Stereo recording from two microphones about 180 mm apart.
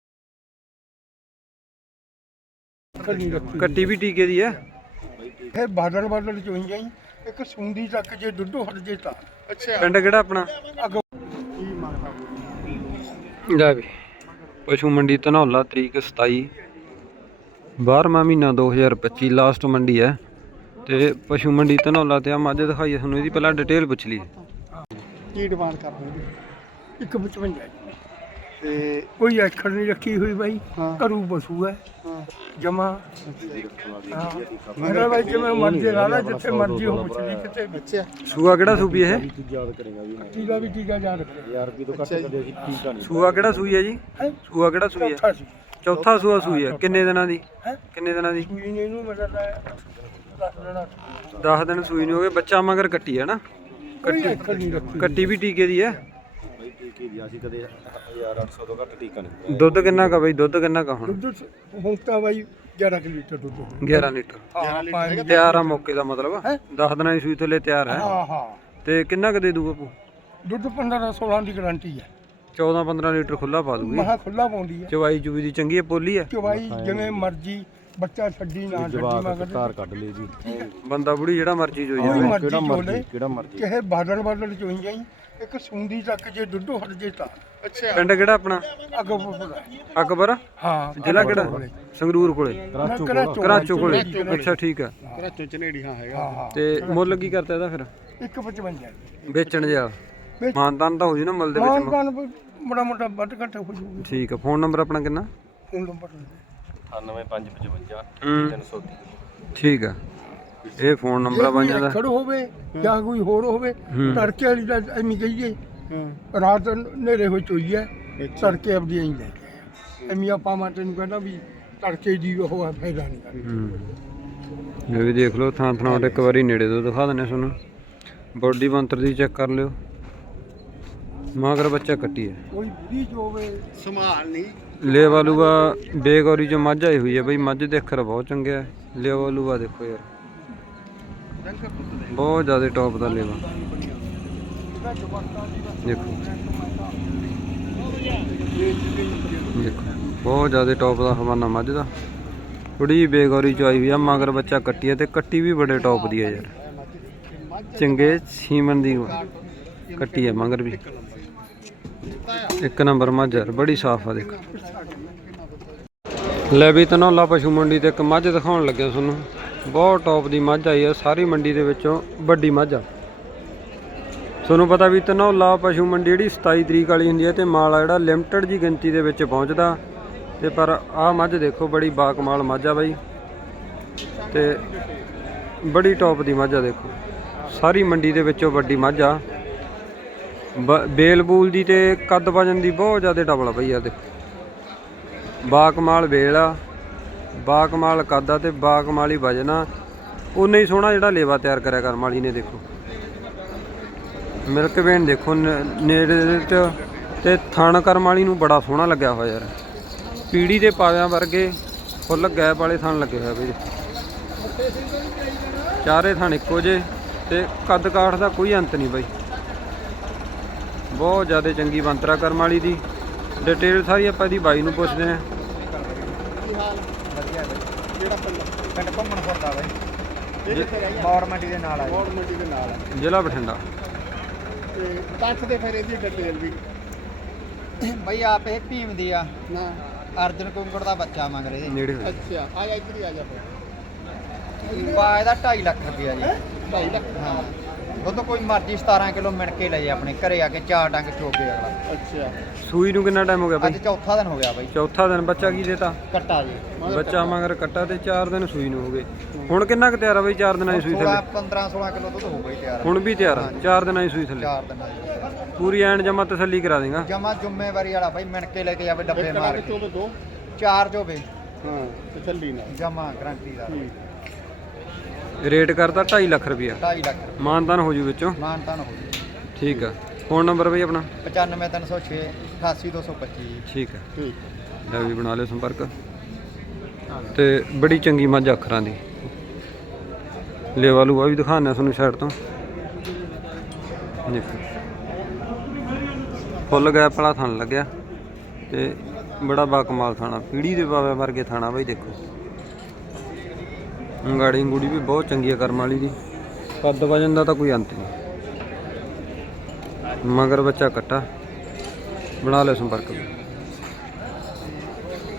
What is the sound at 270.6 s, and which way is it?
Speech, 20° left (ahead or behind).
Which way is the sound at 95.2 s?
60° left (ahead or behind).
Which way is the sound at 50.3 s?
5° right (ahead or behind).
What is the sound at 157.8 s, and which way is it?
A man's voice, 10° left (ahead or behind).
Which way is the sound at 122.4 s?
35° right (ahead or behind).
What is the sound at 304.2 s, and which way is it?
Speech, 10° left (ahead or behind).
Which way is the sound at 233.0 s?
10° left (ahead or behind).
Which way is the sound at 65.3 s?
10° left (ahead or behind).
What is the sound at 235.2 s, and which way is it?
Speech, 45° right (ahead or behind).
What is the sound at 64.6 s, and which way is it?
A man's voice, 40° left (ahead or behind).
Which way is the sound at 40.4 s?
35° right (ahead or behind).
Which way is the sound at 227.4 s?
35° left (ahead or behind).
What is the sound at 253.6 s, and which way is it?
Speech, 25° left (ahead or behind).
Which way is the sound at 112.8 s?
25° right (ahead or behind).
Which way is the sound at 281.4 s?
25° left (ahead or behind).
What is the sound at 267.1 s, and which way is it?
Speech, 20° left (ahead or behind).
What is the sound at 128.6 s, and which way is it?
Speech, 5° left (ahead or behind).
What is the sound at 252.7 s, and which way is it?
A man's voice, 10° left (ahead or behind).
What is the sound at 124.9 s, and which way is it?
Speech, 5° left (ahead or behind).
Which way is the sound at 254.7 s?
10° left (ahead or behind).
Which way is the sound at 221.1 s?
5° left (ahead or behind).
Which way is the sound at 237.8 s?
25° left (ahead or behind).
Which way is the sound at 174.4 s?
5° left (ahead or behind).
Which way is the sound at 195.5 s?
10° left (ahead or behind).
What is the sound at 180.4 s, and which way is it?
Speech, 10° left (ahead or behind).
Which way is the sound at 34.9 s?
10° left (ahead or behind).